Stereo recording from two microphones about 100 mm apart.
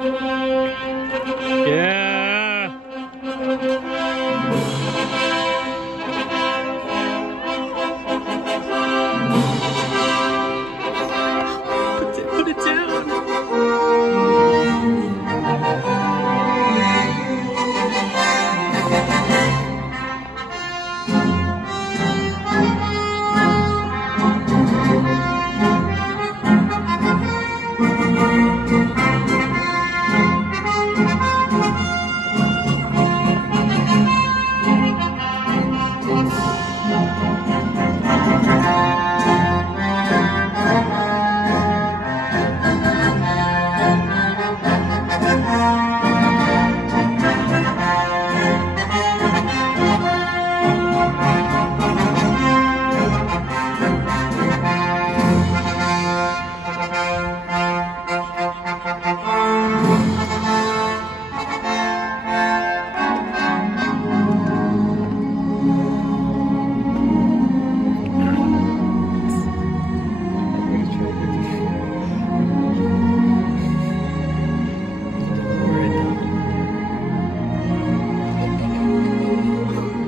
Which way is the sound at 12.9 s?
10° right (ahead or behind).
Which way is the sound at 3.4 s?
Centre (ahead or behind).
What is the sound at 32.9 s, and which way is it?
Music, 60° right (ahead or behind).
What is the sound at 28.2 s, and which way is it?
Music, 5° right (ahead or behind).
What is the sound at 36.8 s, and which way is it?
Music, 30° right (ahead or behind).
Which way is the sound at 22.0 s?
Centre (ahead or behind).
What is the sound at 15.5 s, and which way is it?
Music, 10° right (ahead or behind).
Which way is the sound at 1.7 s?
15° right (ahead or behind).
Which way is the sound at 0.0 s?
5° right (ahead or behind).